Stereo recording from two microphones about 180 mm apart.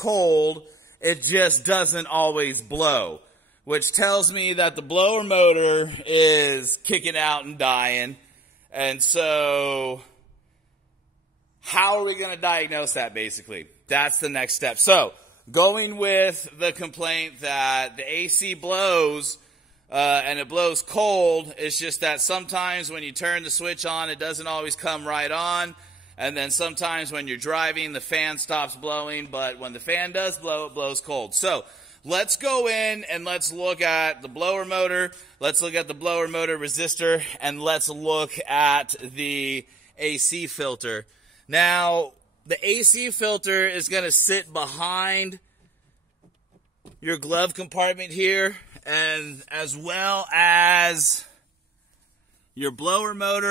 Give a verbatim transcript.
cold, it just doesn't always blow, which tells me that the blower motor is kicking out and dying. And so how are we going to diagnose that, basically? That's the next step. So going with the complaint that the A C blows uh, and it blows cold, it's just that sometimes when you turn the switch on, it doesn't always come right on. And then sometimes when you're driving, the fan stops blowing, but when the fan does blow, it blows cold. So let's go in and let's look at the blower motor. Let's look at the blower motor resistor, and let's look at the A C filter. Now, the A C filter is going to sit behind your glove compartment here, and as well as your blower motor.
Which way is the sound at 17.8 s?
10° left (ahead or behind).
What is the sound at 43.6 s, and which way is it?
Speech, 10° right (ahead or behind).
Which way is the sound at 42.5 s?
30° right (ahead or behind).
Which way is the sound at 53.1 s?
Centre (ahead or behind).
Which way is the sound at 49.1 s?
Centre (ahead or behind).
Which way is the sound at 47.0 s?
10° left (ahead or behind).